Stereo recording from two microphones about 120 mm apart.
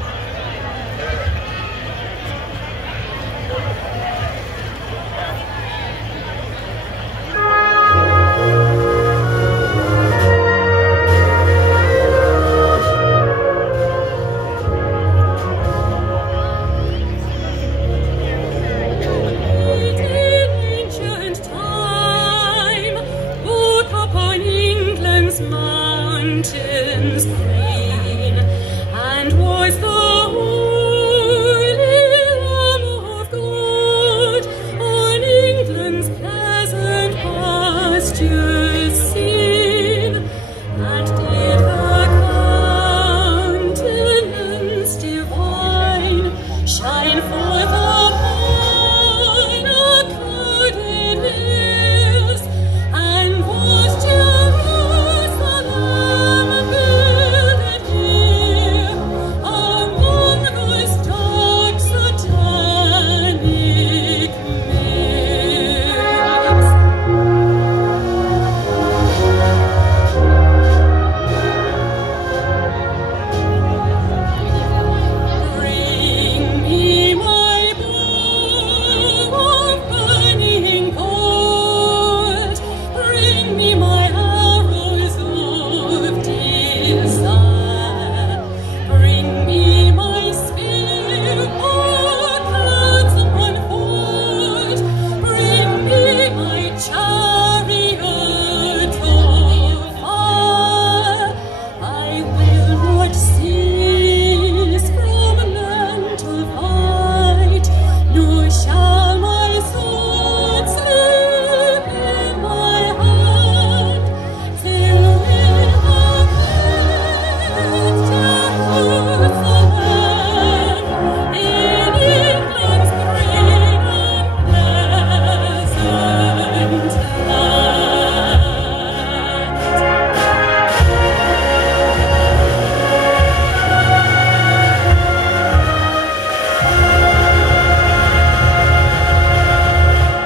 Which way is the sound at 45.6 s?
30° right (ahead or behind).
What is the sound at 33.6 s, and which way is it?
Music, 35° right (ahead or behind).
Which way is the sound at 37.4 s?
35° right (ahead or behind).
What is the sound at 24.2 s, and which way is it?
Music, 40° right (ahead or behind).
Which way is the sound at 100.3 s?
30° right (ahead or behind).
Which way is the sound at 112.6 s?
25° right (ahead or behind).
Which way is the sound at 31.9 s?
40° right (ahead or behind).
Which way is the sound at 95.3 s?
35° right (ahead or behind).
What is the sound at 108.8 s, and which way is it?
Music, 30° right (ahead or behind).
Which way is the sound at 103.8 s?
30° right (ahead or behind).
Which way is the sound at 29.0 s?
40° right (ahead or behind).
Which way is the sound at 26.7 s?
40° right (ahead or behind).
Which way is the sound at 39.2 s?
15° left (ahead or behind).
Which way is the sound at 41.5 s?
35° right (ahead or behind).